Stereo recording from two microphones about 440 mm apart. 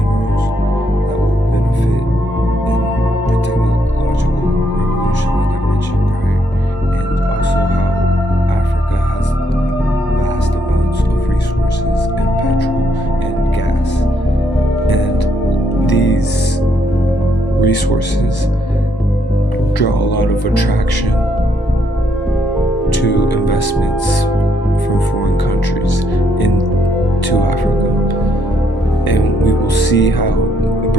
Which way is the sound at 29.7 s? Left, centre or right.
Left.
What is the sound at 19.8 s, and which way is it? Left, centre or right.
Music, left.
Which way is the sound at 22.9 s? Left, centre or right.
Left.